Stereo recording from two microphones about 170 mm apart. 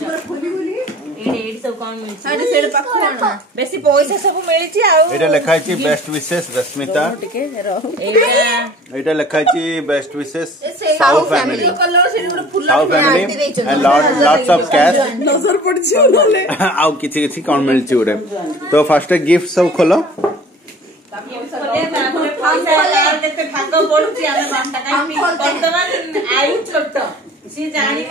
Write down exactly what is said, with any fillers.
बेसी पैसा सब मिली एटा लिखा है बेस्ट विशेष रश्मिता एटा लिखा है बेस्ट विशेष साउ फैमिली साउ family and lots of cash नजर पड़ छी नले आउ किछि किछि कोन मिल छी ओरे तो फर्स्ट गिफ्ट सब खोलो भाग पड़ुची आमे बांटा काई वर्तमान आयु छोट सी जानी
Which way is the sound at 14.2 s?
10° left (ahead or behind).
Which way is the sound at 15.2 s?
90° left.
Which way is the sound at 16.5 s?
10° left (ahead or behind).